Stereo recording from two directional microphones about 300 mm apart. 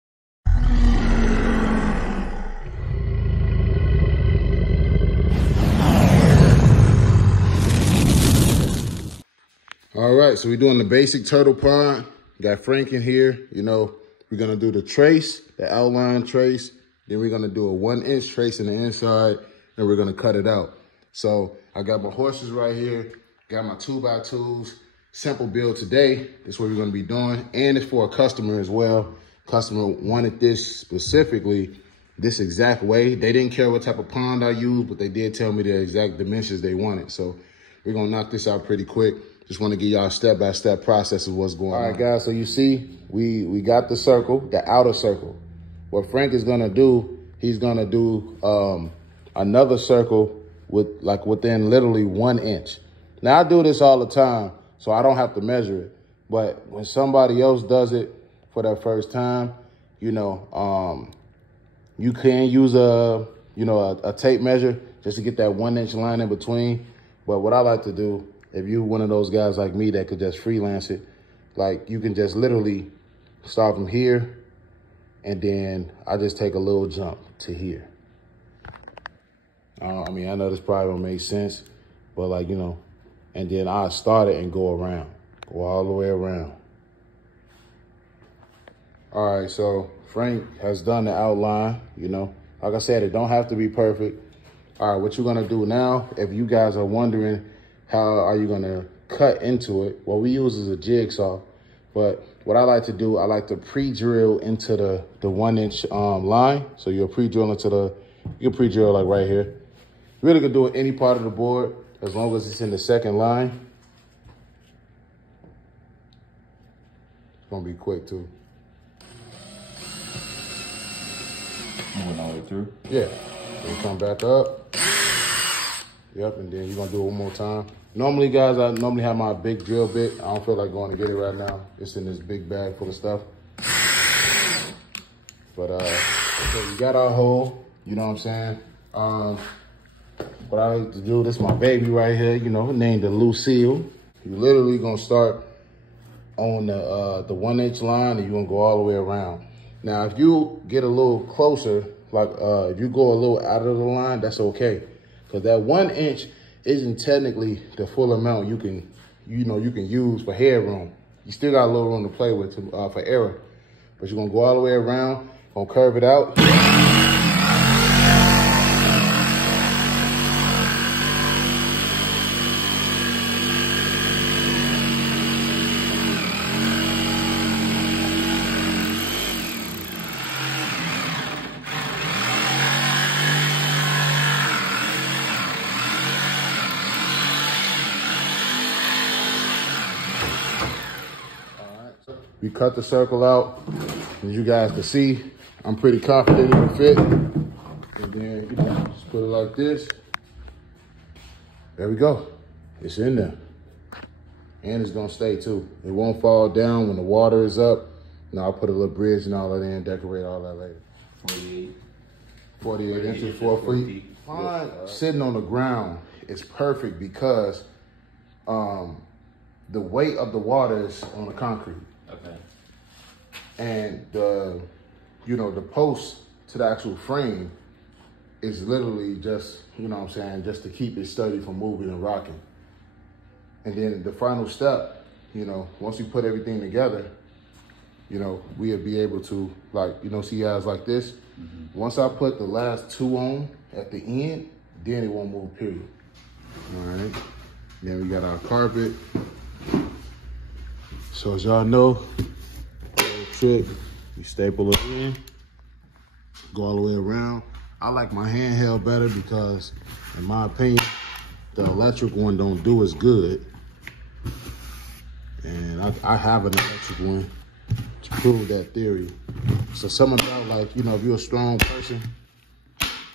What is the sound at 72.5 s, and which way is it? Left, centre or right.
A man's voice, centre.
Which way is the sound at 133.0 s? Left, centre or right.
Centre.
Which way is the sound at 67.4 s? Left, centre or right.
Centre.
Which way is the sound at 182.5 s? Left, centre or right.
Centre.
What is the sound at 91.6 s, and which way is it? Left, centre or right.
Speech, centre.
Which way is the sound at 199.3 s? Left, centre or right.
Centre.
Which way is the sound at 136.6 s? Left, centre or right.
Centre.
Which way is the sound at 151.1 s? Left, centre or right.
Centre.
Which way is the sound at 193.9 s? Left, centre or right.
Centre.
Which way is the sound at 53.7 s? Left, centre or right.
Centre.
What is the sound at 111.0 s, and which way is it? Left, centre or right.
Speech, centre.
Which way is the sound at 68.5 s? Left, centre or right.
Centre.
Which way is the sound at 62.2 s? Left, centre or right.
Centre.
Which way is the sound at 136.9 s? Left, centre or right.
Centre.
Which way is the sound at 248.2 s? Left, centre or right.
Right.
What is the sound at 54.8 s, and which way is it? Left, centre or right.
A man's voice, centre.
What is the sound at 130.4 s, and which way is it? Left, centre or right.
Speech, centre.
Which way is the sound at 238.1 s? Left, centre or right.
Centre.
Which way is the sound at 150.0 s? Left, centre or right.
Centre.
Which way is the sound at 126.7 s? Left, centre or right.
Centre.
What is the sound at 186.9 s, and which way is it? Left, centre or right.
Vehicle, centre.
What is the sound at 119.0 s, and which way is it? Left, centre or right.
Printer, centre.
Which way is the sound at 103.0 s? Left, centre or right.
Left.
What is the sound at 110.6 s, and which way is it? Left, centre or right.
Speech, centre.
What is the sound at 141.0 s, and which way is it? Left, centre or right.
Speech, centre.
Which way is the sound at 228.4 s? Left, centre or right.
Centre.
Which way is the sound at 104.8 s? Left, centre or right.
Centre.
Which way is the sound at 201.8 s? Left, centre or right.
Centre.